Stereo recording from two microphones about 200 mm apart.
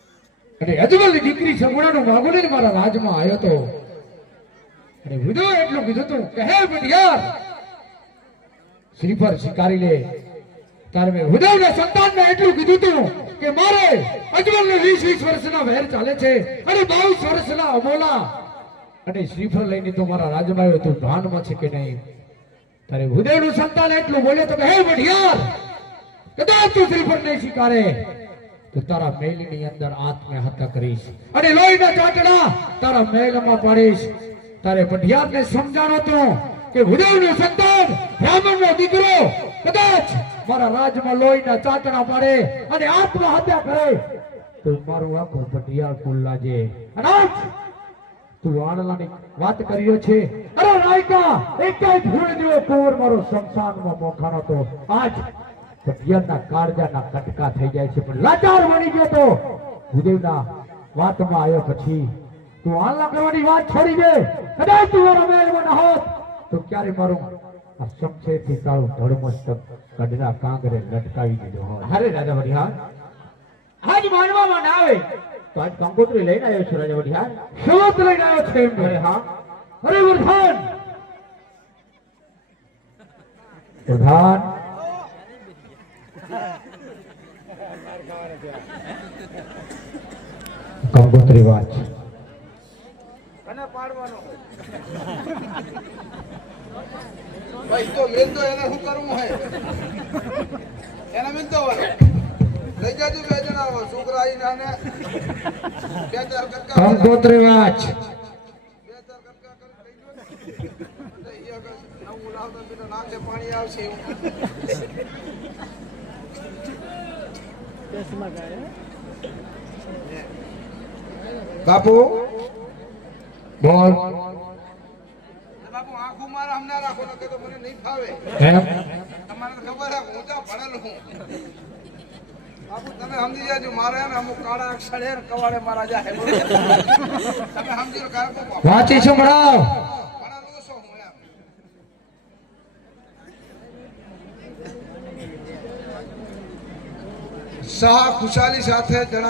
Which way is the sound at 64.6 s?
60° left (ahead or behind).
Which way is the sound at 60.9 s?
60° left (ahead or behind).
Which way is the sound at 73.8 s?
65° left (ahead or behind).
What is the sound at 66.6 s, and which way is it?
A man's voice, 65° left (ahead or behind).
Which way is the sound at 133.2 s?
50° left (ahead or behind).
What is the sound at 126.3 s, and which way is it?
A man's voice, 50° left (ahead or behind).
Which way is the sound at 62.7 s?
65° left (ahead or behind).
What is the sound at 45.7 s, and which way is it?
A man's voice, 65° left (ahead or behind).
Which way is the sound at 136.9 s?
55° right (ahead or behind).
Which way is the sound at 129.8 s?
50° left (ahead or behind).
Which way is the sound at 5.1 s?
65° left (ahead or behind).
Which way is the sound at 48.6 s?
65° left (ahead or behind).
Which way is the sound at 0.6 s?
65° left (ahead or behind).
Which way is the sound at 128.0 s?
55° left (ahead or behind).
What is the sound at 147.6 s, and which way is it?
A man's voice, 55° left (ahead or behind).